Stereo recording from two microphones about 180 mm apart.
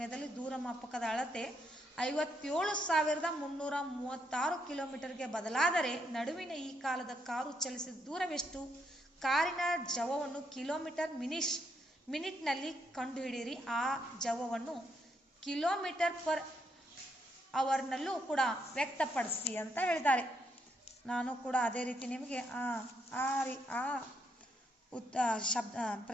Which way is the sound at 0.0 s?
5° left (ahead or behind).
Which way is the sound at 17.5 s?
Centre (ahead or behind).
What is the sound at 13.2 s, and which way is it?
A woman's voice, centre (ahead or behind).